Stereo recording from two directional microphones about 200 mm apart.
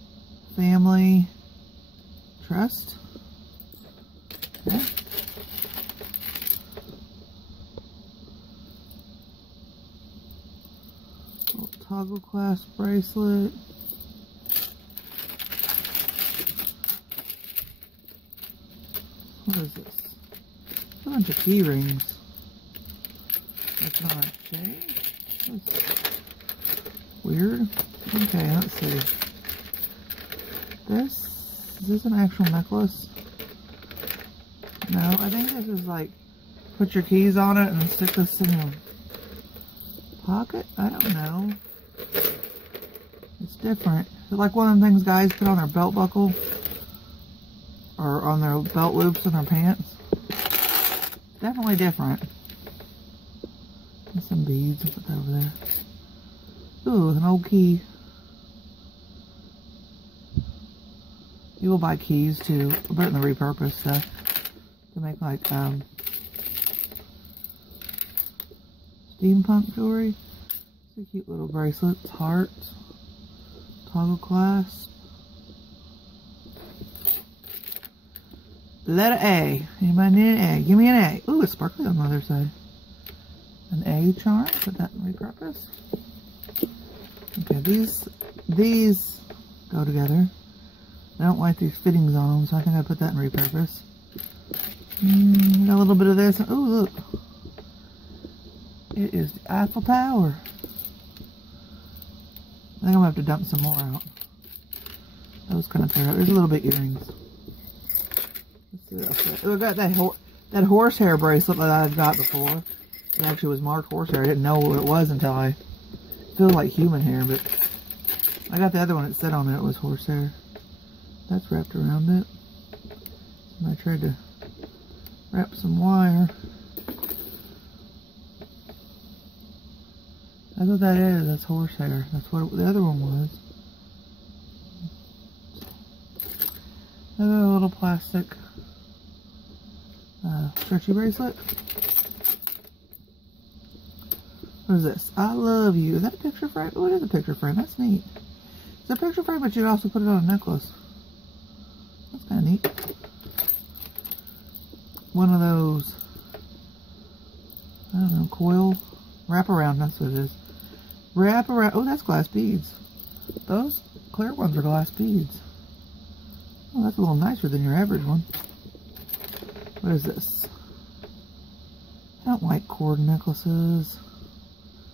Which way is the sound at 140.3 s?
15° right (ahead or behind).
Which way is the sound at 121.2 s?
15° right (ahead or behind).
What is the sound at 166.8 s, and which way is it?
Speech, 15° right (ahead or behind).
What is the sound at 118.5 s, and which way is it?
Speech, 15° right (ahead or behind).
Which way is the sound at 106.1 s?
Centre (ahead or behind).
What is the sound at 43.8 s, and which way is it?
Speech, 15° right (ahead or behind).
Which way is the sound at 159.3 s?
15° right (ahead or behind).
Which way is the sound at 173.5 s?
Centre (ahead or behind).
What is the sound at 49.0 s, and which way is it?
Speech, centre (ahead or behind).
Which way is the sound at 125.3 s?
15° right (ahead or behind).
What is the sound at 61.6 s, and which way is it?
Speech, 15° right (ahead or behind).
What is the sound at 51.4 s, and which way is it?
Speech, 10° right (ahead or behind).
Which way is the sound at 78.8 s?
10° right (ahead or behind).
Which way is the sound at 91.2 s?
15° right (ahead or behind).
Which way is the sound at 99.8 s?
15° right (ahead or behind).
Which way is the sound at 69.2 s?
15° right (ahead or behind).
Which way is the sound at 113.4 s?
20° right (ahead or behind).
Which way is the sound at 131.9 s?
15° right (ahead or behind).